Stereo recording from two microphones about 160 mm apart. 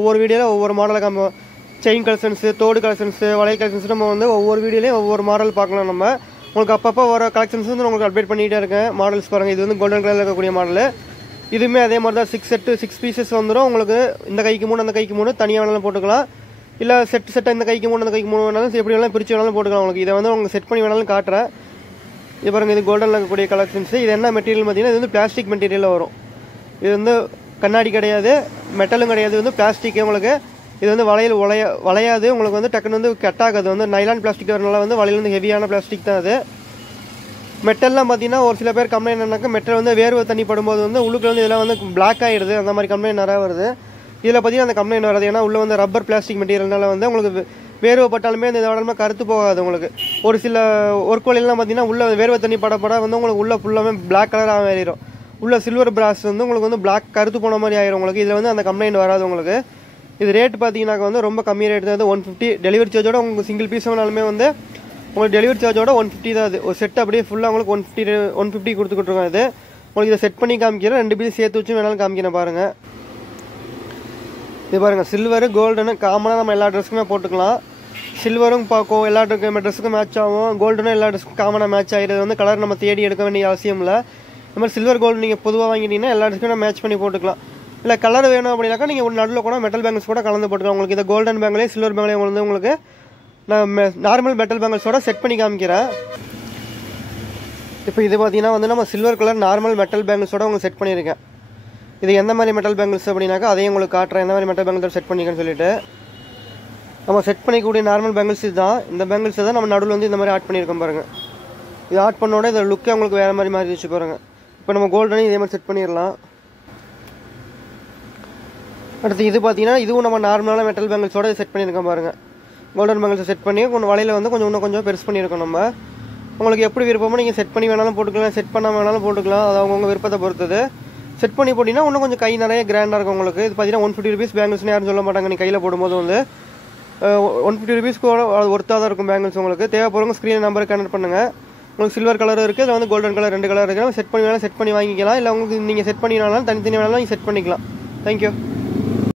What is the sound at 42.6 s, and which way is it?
A man's voice, 5° right (ahead or behind).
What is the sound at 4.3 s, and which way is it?
A man's voice, 20° right (ahead or behind).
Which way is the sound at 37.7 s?
5° right (ahead or behind).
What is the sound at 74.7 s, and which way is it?
Speech, centre (ahead or behind).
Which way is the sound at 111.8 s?
20° right (ahead or behind).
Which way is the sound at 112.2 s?
5° right (ahead or behind).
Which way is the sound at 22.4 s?
5° right (ahead or behind).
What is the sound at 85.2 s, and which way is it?
A man's voice, 5° right (ahead or behind).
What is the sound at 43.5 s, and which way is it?
Speech, 20° right (ahead or behind).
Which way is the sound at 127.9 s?
5° right (ahead or behind).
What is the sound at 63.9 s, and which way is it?
Speech, 5° right (ahead or behind).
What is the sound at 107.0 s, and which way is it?
Speech, centre (ahead or behind).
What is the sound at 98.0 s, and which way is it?
A man's voice, centre (ahead or behind).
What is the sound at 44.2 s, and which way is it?
A man's voice, 5° right (ahead or behind).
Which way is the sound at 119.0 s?
5° right (ahead or behind).